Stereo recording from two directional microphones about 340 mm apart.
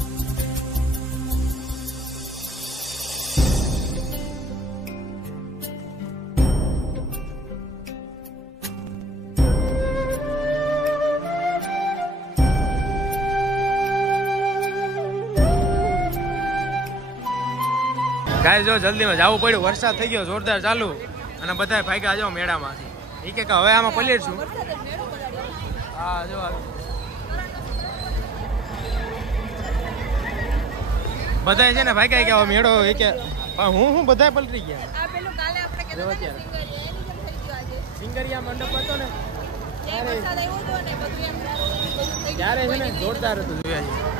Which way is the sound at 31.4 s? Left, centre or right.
Centre.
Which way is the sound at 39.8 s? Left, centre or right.
Centre.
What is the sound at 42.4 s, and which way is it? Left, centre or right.
Speech, centre.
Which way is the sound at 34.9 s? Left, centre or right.
Right.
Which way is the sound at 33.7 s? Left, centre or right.
Right.